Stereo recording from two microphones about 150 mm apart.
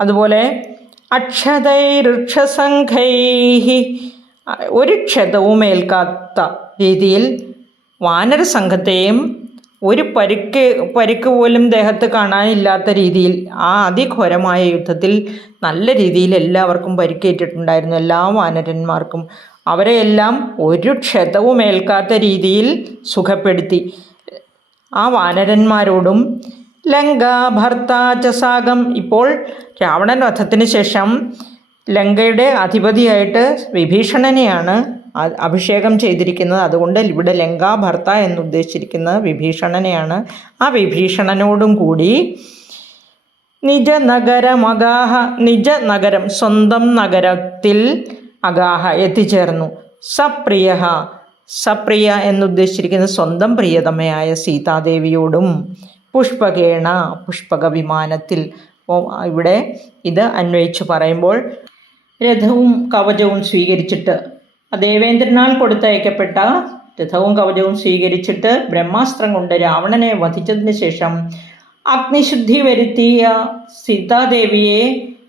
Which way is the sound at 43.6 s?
10° right (ahead or behind).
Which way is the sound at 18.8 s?
Centre (ahead or behind).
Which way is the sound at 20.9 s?
5° right (ahead or behind).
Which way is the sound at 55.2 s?
Centre (ahead or behind).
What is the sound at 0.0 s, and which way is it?
Speech, 10° right (ahead or behind).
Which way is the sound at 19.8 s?
20° left (ahead or behind).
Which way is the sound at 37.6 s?
10° right (ahead or behind).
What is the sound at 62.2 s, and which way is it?
Speech, 20° right (ahead or behind).